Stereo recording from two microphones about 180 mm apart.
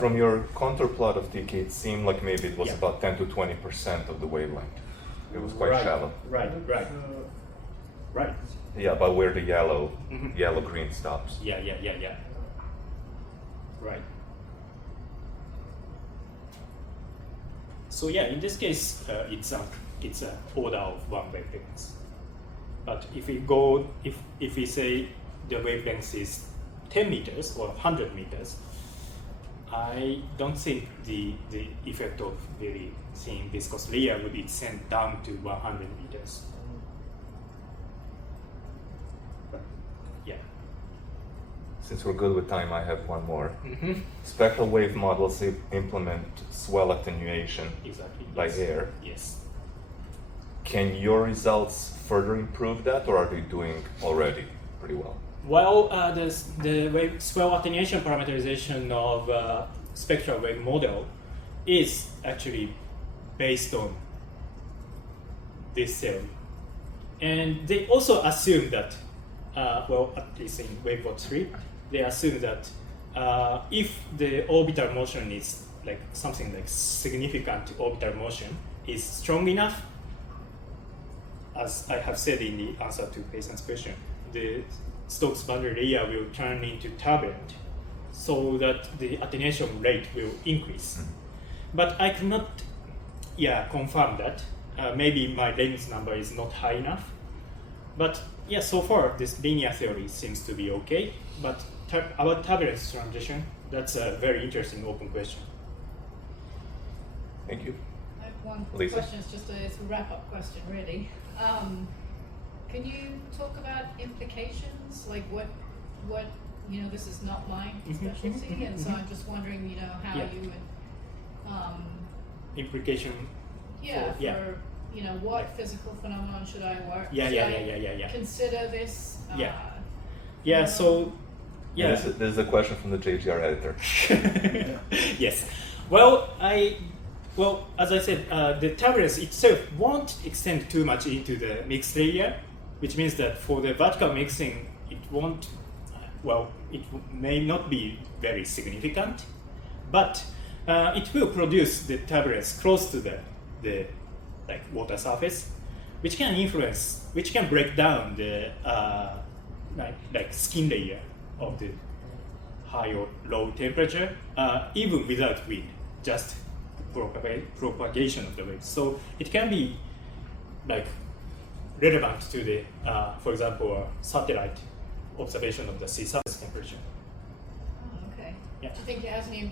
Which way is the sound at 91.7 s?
40° left (ahead or behind).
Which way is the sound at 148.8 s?
40° left (ahead or behind).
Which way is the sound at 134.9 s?
45° left (ahead or behind).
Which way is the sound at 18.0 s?
35° left (ahead or behind).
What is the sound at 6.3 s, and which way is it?
A man's voice, 45° left (ahead or behind).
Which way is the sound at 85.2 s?
40° left (ahead or behind).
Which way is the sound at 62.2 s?
40° left (ahead or behind).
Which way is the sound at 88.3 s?
40° left (ahead or behind).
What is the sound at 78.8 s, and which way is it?
Speech, 40° left (ahead or behind).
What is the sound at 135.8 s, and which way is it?
A man's voice, 40° left (ahead or behind).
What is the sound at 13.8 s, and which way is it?
Speech, 35° left (ahead or behind).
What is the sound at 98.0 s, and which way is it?
A man's voice, 40° left (ahead or behind).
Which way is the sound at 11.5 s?
35° left (ahead or behind).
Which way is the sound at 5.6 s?
10° left (ahead or behind).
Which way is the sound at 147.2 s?
40° left (ahead or behind).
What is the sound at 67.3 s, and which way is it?
Speech, 40° left (ahead or behind).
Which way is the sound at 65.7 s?
40° left (ahead or behind).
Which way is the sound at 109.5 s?
55° right (ahead or behind).